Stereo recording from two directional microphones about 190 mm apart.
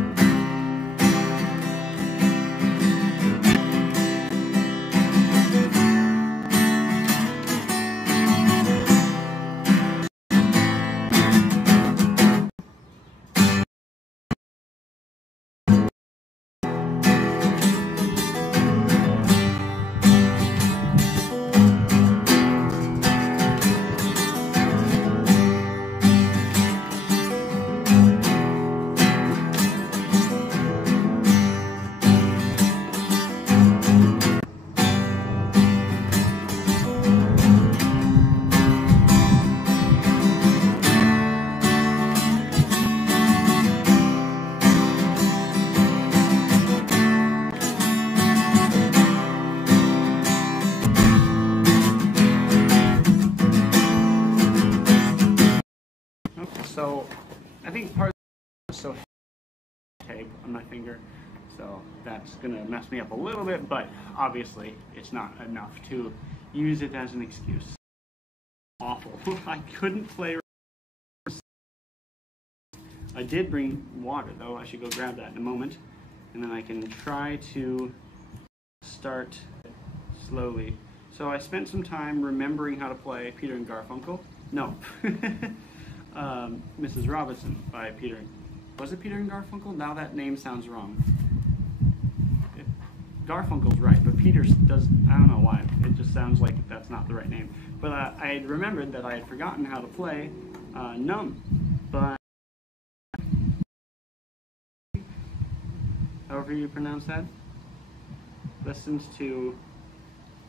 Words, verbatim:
So I think part of the so tape on my finger, so that's gonna mess me up a little bit, but obviously it's not enough to use it as an excuse. Awful. I couldn't play. I did bring water though. I should go grab that in a moment, and then I can try to start slowly. So I spent some time remembering how to play Peter and Garfunkel. No. Um, Missus Robinson by Peter. Was it Peter and Garfunkel? Now that name sounds wrong. It, Garfunkel's right, but Peter does, I don't know why. It just sounds like that's not the right name. But uh, I had remembered that I had forgotten how to play uh, Numb. But however you pronounce that, listens to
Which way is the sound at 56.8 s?
Centre (ahead or behind).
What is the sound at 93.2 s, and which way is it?
Speech, centre (ahead or behind).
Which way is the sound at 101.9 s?
5° left (ahead or behind).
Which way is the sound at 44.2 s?
20° right (ahead or behind).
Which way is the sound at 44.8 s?
Centre (ahead or behind).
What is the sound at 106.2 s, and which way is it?
Speech, 5° left (ahead or behind).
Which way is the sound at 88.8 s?
Centre (ahead or behind).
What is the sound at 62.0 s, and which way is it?
Speech, 5° left (ahead or behind).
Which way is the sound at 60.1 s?
5° left (ahead or behind).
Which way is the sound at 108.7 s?
5° left (ahead or behind).